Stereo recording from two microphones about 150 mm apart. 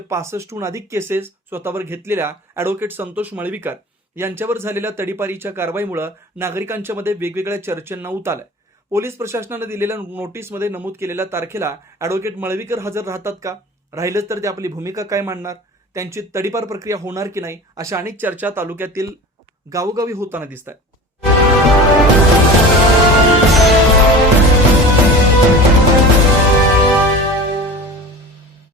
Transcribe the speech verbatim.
पासष्टहून अधिक केसेस स्वतःवर घेतलेल्या ॲडव्होकेट संतोष मळवीकर यांच्यावर झालेल्या तडीपारीच्या कारवाईमुळे नागरिकांच्या मध्ये वेगवेगळ्या चर्चांना उत आलाय. पोलीस प्रशासनाने दिलेल्या नोटीसमध्ये नमूद केलेल्या तारखेला ॲडव्होकेट मळवीकर हजर राहतात का, राहिलेच तर ते आपली भूमिका काय मांडणार, त्यांची तडीपार प्रक्रिया होणार की नाही, अशा अनेक चर्चा तालुक्यातील गावोगावी होताना दिसत आहेत.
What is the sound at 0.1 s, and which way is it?
Speech, 20° right (ahead or behind).